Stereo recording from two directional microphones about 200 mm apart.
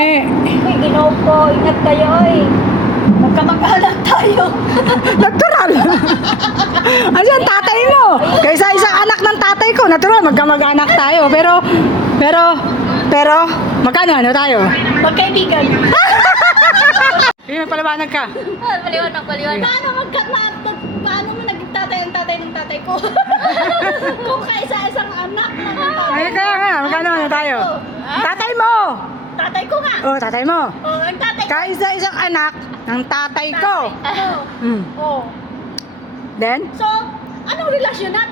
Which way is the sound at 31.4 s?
15° left (ahead or behind).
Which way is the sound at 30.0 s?
15° left (ahead or behind).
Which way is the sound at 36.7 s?
30° left (ahead or behind).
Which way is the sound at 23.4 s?
Centre (ahead or behind).